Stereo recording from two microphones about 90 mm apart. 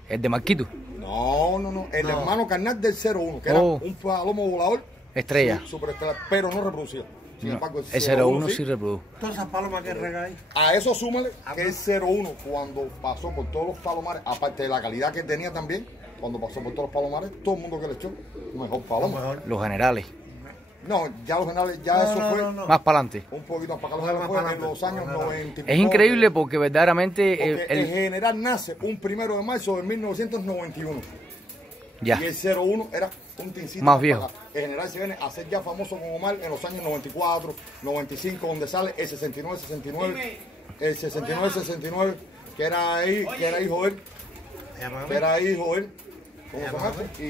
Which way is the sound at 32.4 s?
50° left (ahead or behind).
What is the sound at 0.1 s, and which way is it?
Speech, 5° left (ahead or behind).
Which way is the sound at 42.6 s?
60° left (ahead or behind).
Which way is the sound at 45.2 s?
50° left (ahead or behind).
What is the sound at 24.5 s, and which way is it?
Speech, 50° left (ahead or behind).